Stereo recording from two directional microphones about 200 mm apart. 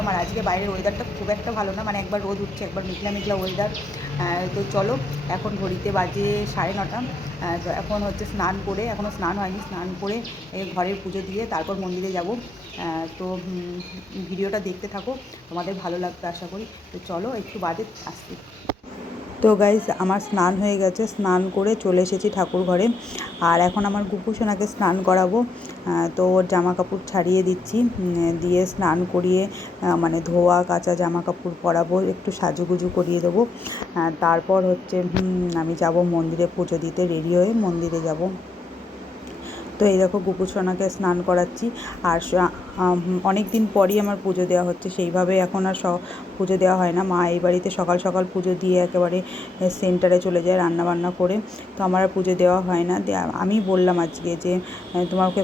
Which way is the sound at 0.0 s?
15° left (ahead or behind).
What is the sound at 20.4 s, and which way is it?
A woman's voice, 15° left (ahead or behind).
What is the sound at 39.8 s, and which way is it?
A woman's voice, 15° left (ahead or behind).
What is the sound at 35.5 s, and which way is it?
A woman's voice, 15° left (ahead or behind).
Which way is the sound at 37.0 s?
15° left (ahead or behind).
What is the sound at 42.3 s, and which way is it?
A woman's voice, centre (ahead or behind).